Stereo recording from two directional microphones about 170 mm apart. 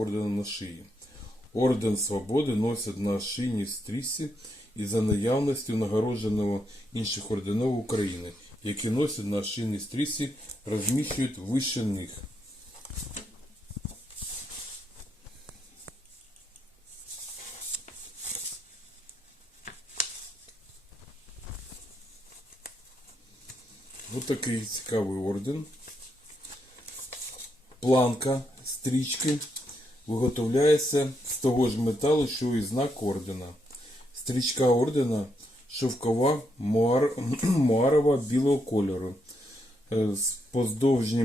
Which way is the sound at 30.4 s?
40° left (ahead or behind).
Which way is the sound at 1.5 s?
20° left (ahead or behind).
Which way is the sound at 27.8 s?
30° left (ahead or behind).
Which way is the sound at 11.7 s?
30° left (ahead or behind).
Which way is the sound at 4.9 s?
25° left (ahead or behind).